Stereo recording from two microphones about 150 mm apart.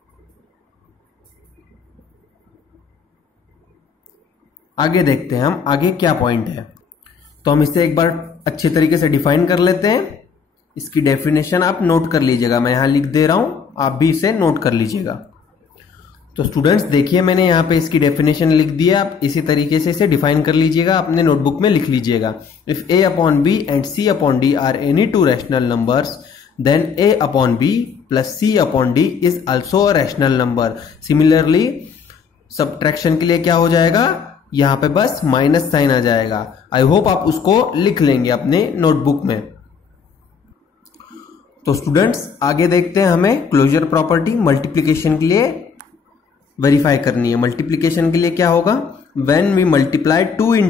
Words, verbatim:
आगे देखते हैं हम आगे क्या पॉइंट है। तो हम इसे एक बार अच्छे तरीके से डिफाइन कर लेते हैं। इसकी डेफिनेशन आप नोट कर लीजिएगा, मैं यहां लिख दे रहा हूं, आप भी इसे नोट कर लीजिएगा। तो स्टूडेंट्स देखिए मैंने यहाँ पे इसकी डेफिनेशन लिख दी है, आप इसी तरीके से इसे डिफाइन कर लीजिएगा, अपने नोटबुक में लिख लीजिएगा। If A upon B and C upon D R any two rational numbers then a upon b plus c upon d is also a rational number. Similarly subtraction के लिए क्या हो जाएगा, यहाँ पे बस माइनस साइन आ जाएगा। आई होप आप उसको लिख लेंगे अपने नोटबुक में। तो स्टूडेंट्स आगे देखते हैं, हमें क्लोजर प्रॉपर्टी मल्टीप्लीकेशन के लिए वेरीफाई करनी है। मल्टीप्लीकेशन के लिए क्या होगा, व्हेन वी मल्टीप्लाई टू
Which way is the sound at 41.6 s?
20° left (ahead or behind).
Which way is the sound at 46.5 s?
20° left (ahead or behind).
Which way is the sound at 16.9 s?
30° left (ahead or behind).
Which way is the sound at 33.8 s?
30° left (ahead or behind).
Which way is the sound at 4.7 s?
25° left (ahead or behind).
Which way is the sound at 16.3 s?
30° left (ahead or behind).